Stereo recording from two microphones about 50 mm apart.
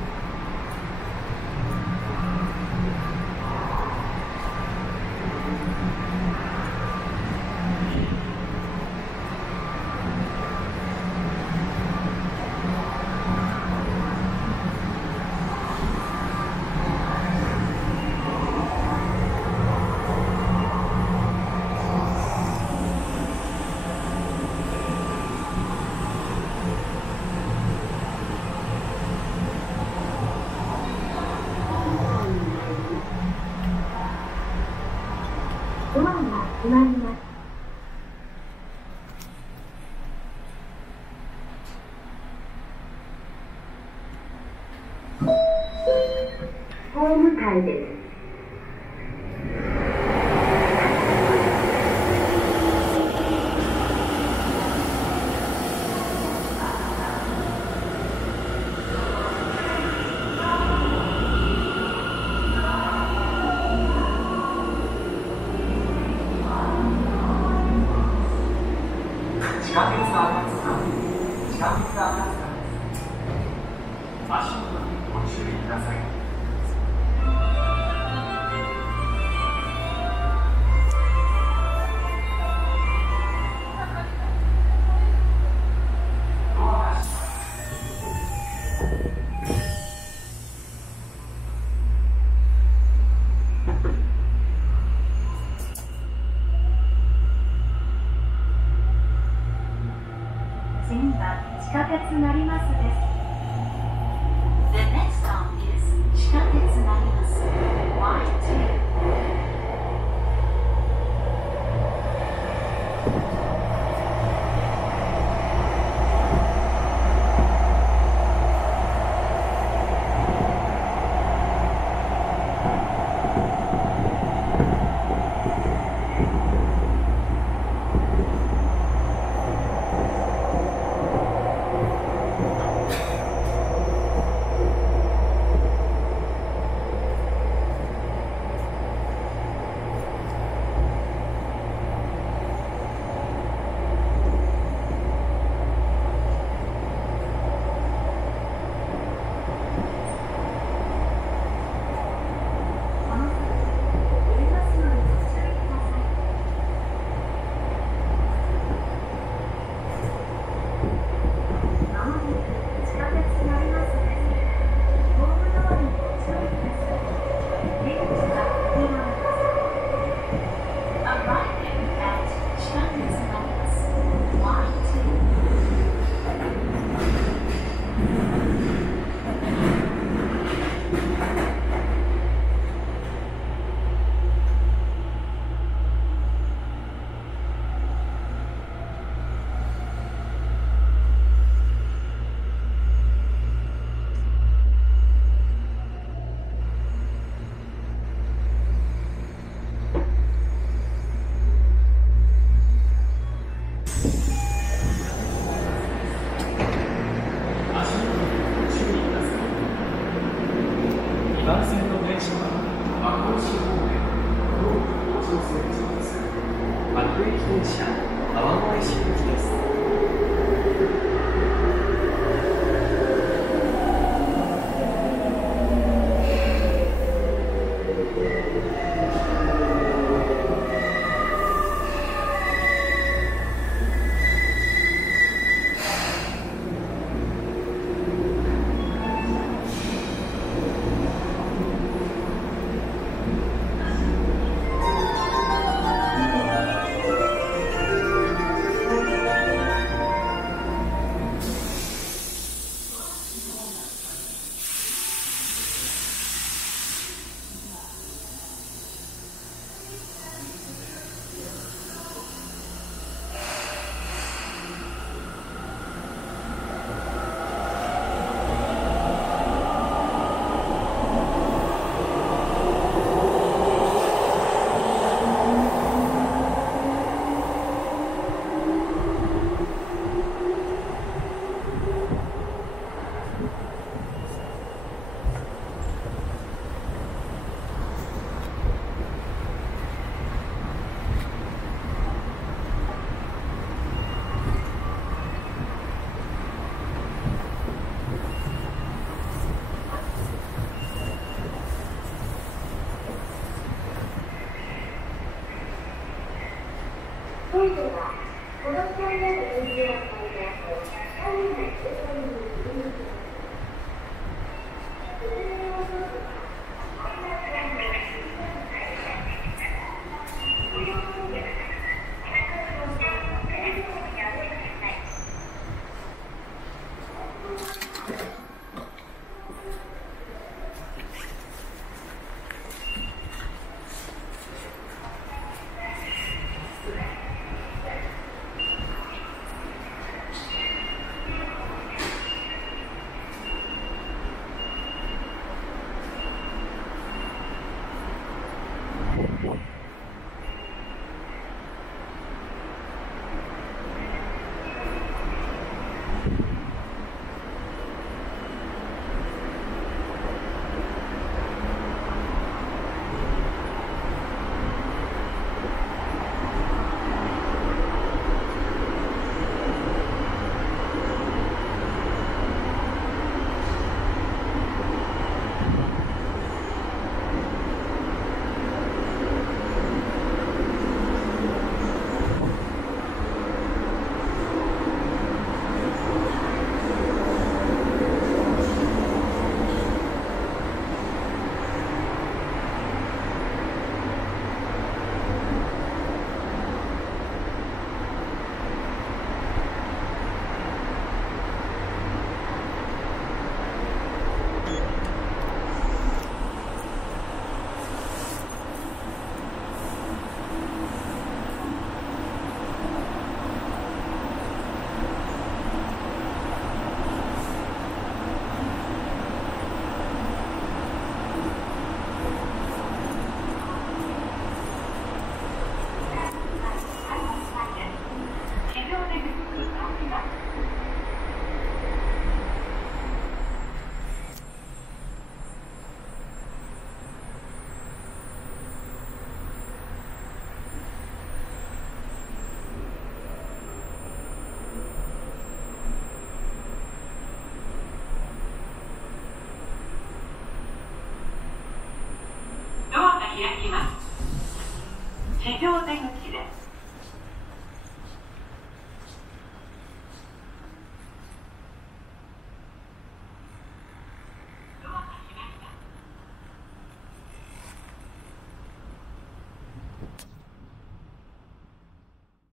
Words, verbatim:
ドアが閉まります。ホーム階です。地下鉄赤塚、地下鉄赤塚です。足元にご注意ください。次は地下鉄成増です。The next stop is 地下鉄成増 ワイツー。番線の電車は和光市方面東武北条線上越各駅電車川越市行きです。 本日はこの機体の運用をされてあるさんにんの通行人に入ります。説明をどうぞ。この機体の運用をされてあるこの本日はこの機体の運用をやめてください。開きます。地上出口です。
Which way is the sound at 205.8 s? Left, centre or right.
Centre.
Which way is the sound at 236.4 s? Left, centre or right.
Centre.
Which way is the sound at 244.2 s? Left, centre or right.
Centre.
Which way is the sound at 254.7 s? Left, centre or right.
Centre.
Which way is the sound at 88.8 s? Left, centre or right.
Centre.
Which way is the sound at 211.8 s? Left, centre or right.
Left.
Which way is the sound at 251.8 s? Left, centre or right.
Centre.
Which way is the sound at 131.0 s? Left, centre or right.
Centre.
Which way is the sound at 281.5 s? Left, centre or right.
Centre.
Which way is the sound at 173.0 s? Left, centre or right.
Centre.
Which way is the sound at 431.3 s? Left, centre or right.
Centre.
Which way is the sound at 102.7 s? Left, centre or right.
Centre.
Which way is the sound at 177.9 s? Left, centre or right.
Centre.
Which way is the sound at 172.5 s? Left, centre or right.
Centre.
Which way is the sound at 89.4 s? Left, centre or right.
Centre.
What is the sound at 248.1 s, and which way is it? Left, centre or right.
Music, centre.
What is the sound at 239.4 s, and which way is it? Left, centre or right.
Train, centre.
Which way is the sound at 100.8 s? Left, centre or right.
Centre.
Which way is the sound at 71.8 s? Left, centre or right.
Centre.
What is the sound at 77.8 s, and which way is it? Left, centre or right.
Music, centre.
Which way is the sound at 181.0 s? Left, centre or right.
Centre.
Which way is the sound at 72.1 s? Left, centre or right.
Left.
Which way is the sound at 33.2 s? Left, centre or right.
Centre.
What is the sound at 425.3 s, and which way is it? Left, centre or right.
Vehicle, centre.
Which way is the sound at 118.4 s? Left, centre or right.
Right.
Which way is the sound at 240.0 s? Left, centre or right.
Centre.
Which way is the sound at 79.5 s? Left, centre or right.
Centre.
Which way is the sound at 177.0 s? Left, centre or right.
Centre.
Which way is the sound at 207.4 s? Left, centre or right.
Centre.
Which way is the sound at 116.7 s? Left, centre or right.
Centre.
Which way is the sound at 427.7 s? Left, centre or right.
Centre.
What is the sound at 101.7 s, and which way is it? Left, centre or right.
A woman's voice, centre.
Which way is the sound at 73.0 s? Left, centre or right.
Centre.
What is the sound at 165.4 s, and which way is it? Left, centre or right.
Music, centre.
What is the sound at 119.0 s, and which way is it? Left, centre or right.
Vehicle, centre.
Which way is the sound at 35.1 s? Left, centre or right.
Centre.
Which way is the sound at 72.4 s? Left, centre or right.
Centre.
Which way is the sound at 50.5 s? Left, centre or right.
Centre.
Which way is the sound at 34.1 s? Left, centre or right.
Centre.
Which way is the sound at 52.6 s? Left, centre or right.
Centre.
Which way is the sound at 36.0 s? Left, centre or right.
Centre.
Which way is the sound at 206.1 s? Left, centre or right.
Centre.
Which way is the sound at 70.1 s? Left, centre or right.
Centre.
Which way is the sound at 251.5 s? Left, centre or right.
Centre.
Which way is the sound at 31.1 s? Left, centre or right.
Centre.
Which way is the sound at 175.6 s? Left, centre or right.
Centre.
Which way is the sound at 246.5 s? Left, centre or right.
Left.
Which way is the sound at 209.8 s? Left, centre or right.
Left.